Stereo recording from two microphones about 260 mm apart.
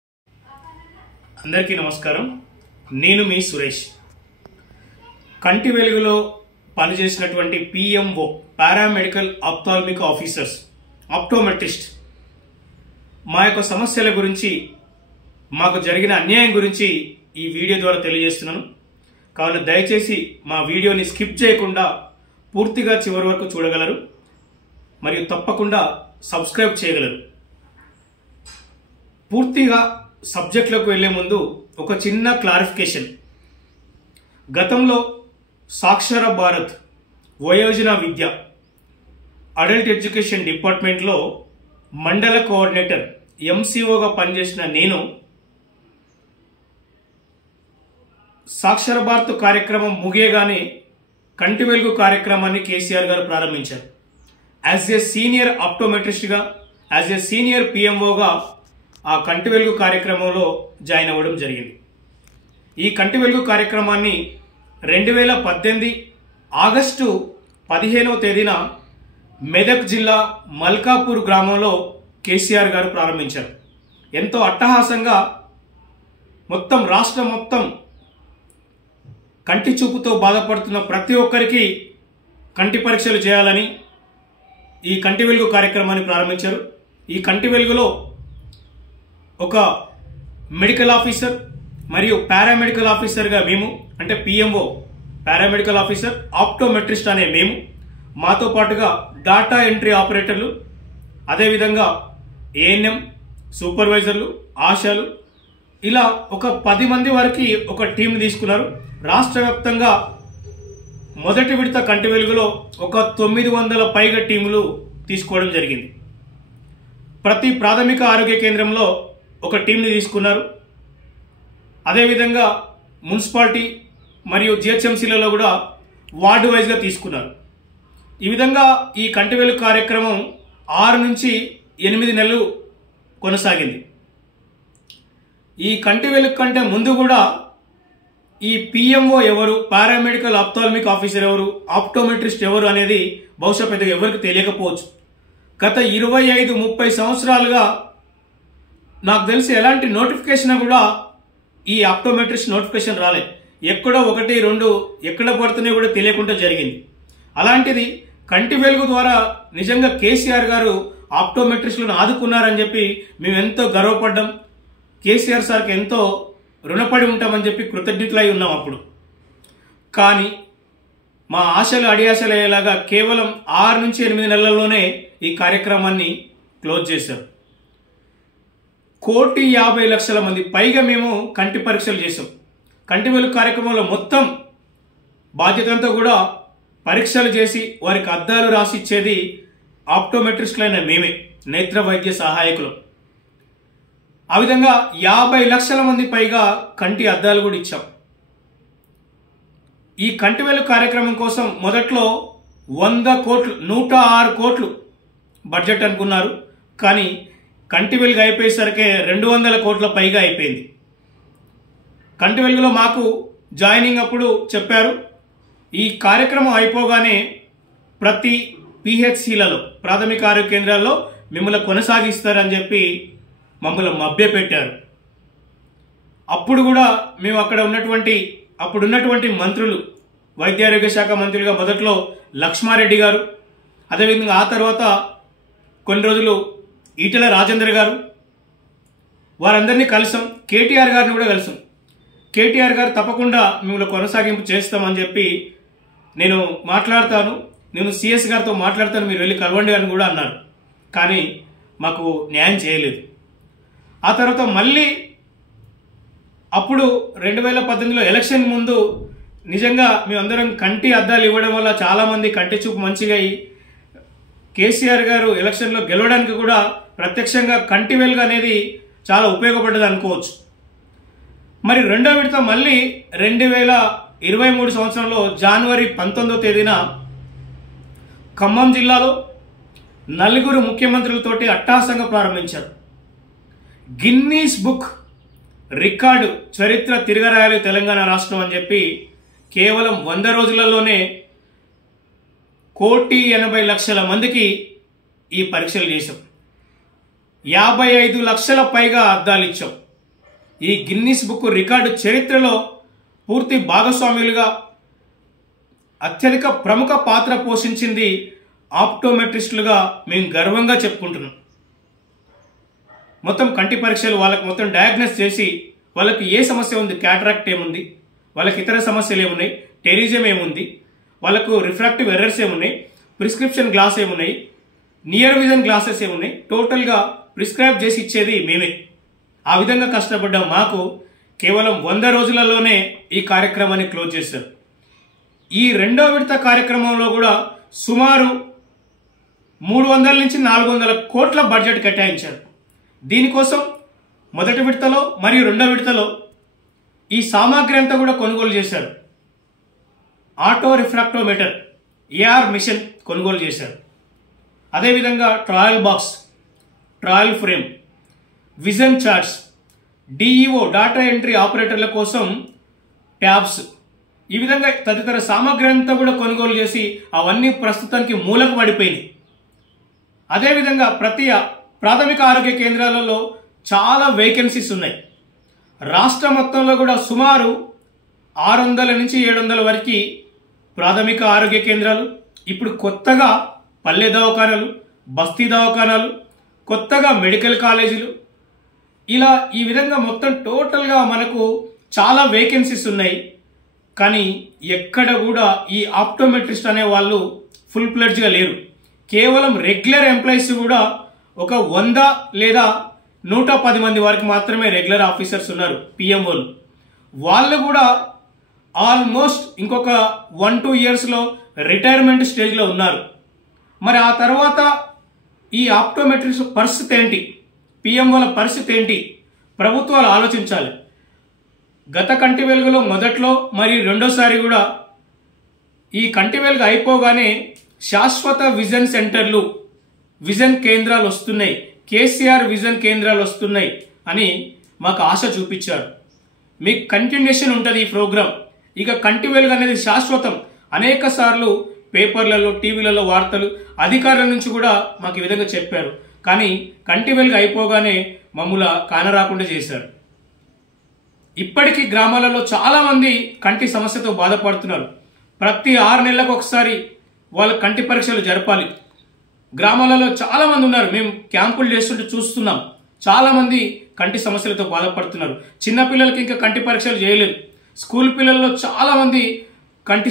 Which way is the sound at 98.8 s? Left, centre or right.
Centre.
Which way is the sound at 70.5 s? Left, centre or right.
Centre.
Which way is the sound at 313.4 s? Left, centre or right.
Centre.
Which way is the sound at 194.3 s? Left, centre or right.
Centre.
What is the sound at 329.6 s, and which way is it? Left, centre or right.
Speech, centre.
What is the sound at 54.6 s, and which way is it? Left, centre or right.
Speech, centre.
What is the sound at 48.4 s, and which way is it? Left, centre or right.
Speech, centre.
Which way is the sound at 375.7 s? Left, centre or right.
Centre.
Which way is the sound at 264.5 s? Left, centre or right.
Centre.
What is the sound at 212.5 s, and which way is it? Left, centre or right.
A man's voice, centre.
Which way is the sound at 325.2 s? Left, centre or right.
Centre.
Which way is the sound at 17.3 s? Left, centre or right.
Centre.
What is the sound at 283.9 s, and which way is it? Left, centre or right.
A man's voice, centre.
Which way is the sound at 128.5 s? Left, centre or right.
Centre.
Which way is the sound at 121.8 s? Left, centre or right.
Centre.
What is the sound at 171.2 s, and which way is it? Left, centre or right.
A man's voice, centre.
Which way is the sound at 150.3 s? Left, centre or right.
Centre.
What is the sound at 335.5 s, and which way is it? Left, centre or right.
A man's voice, centre.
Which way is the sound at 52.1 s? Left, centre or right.
Centre.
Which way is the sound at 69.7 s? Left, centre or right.
Centre.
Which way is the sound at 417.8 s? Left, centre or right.
Centre.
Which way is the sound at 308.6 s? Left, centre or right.
Centre.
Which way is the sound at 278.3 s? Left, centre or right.
Centre.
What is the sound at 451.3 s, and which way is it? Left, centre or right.
A man's voice, centre.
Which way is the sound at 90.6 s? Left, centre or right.
Centre.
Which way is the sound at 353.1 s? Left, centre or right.
Centre.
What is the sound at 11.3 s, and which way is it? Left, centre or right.
A man's voice, centre.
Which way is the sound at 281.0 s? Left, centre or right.
Centre.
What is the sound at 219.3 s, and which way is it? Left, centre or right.
A man's voice, centre.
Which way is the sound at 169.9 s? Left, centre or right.
Centre.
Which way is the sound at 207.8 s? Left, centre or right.
Centre.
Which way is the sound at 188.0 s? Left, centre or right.
Centre.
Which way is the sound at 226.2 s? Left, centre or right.
Centre.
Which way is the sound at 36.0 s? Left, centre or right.
Centre.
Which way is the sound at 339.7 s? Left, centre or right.
Centre.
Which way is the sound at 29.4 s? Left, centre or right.
Centre.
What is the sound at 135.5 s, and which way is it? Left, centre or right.
A man's voice, centre.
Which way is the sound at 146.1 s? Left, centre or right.
Centre.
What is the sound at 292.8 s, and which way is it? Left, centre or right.
A man's voice, centre.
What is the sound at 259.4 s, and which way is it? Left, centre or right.
A man's voice, centre.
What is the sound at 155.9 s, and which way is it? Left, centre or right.
A man's voice, centre.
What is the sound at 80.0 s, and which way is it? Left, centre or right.
A man's voice, centre.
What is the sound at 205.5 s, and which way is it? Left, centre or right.
A man's voice, centre.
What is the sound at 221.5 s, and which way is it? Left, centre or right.
A man's voice, centre.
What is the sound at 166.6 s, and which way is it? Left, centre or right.
Speech, centre.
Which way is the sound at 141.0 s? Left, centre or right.
Centre.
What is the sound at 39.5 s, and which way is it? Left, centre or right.
A man's voice, centre.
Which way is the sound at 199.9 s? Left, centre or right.
Centre.